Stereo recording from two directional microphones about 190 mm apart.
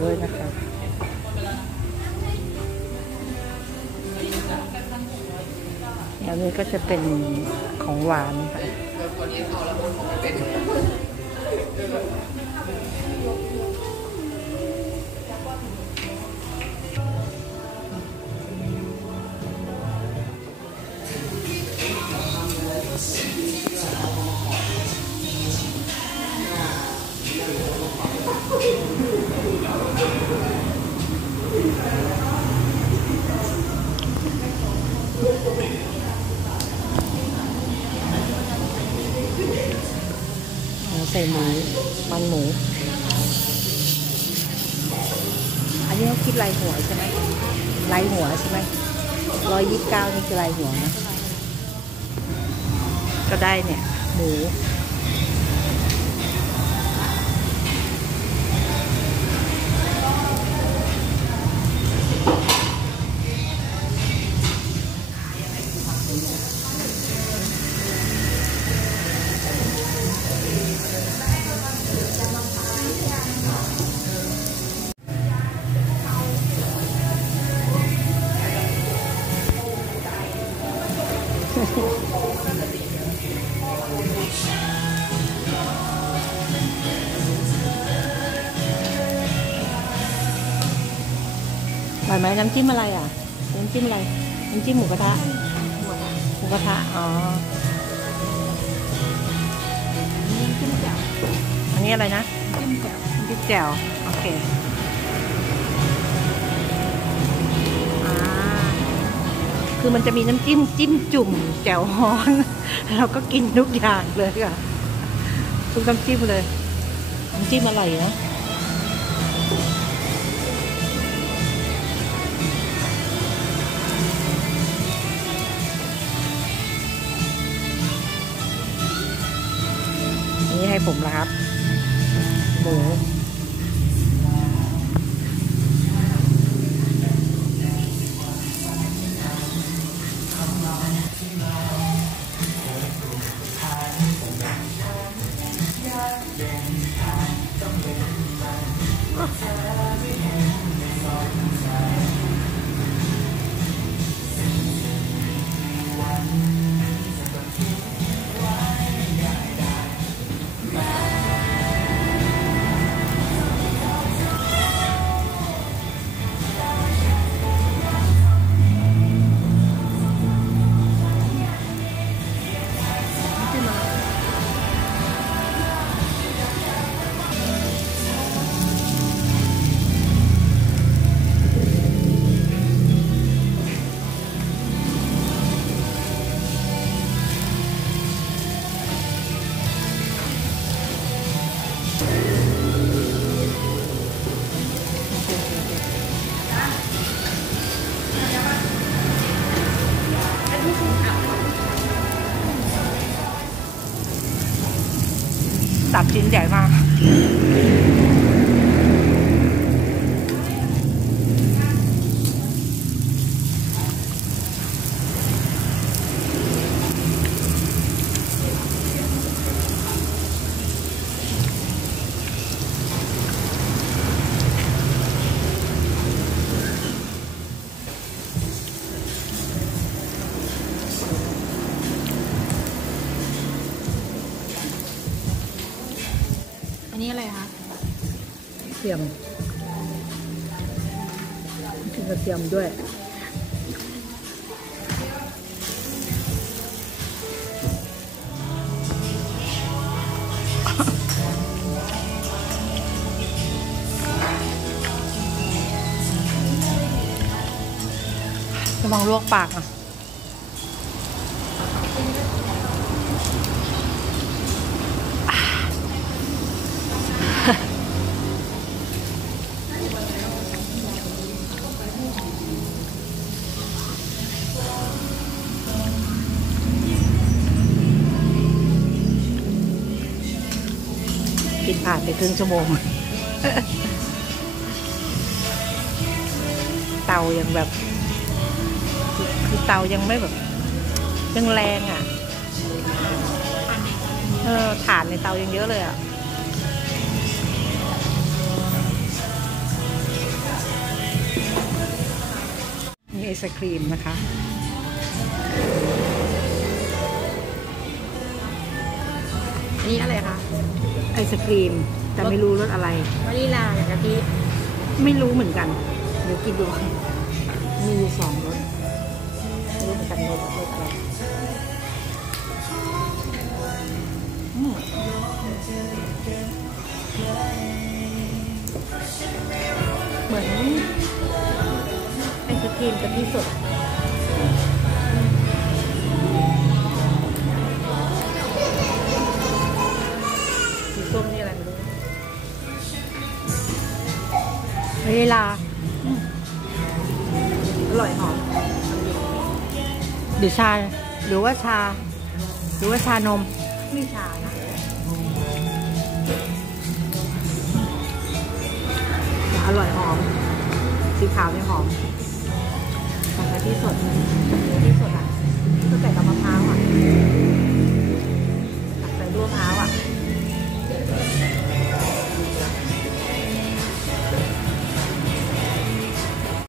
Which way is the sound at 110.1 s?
5° left (ahead or behind).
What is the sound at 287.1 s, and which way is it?
Speech, 5° left (ahead or behind).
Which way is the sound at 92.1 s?
20° left (ahead or behind).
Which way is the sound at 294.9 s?
10° left (ahead or behind).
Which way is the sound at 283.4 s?
10° left (ahead or behind).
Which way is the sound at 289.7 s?
5° left (ahead or behind).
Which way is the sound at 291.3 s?
5° left (ahead or behind).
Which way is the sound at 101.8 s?
10° left (ahead or behind).